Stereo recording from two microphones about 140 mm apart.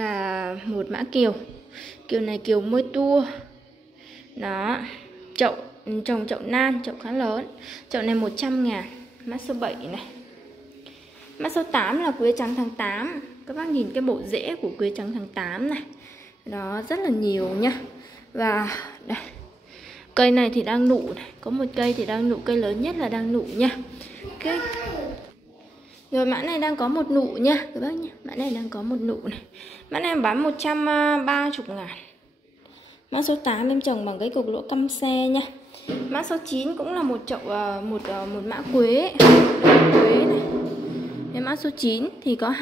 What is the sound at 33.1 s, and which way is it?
A woman's voice, 50° left (ahead or behind).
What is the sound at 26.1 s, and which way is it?
A woman's voice, 20° left (ahead or behind).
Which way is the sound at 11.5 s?
10° left (ahead or behind).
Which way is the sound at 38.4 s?
25° left (ahead or behind).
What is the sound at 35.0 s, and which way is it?
Speech, 40° left (ahead or behind).